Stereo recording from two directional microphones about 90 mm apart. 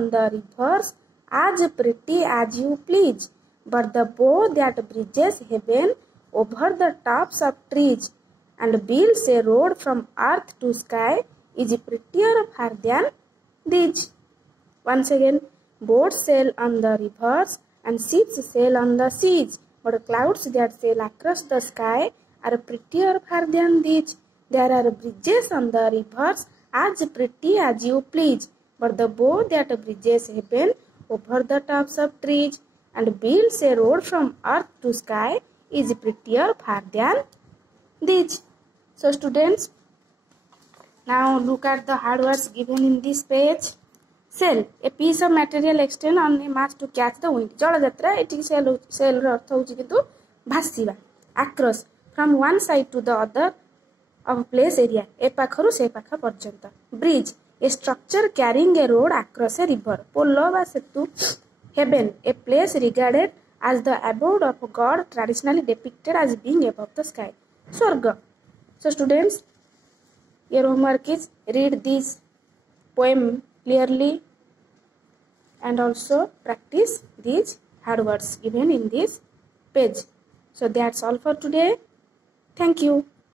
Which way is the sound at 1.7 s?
35° right (ahead or behind).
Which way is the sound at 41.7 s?
30° right (ahead or behind).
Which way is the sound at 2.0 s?
25° right (ahead or behind).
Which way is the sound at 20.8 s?
30° right (ahead or behind).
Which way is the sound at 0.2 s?
40° right (ahead or behind).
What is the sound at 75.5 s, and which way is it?
A woman's voice, 20° right (ahead or behind).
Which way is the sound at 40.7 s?
30° right (ahead or behind).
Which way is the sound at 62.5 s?
25° right (ahead or behind).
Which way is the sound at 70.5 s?
20° right (ahead or behind).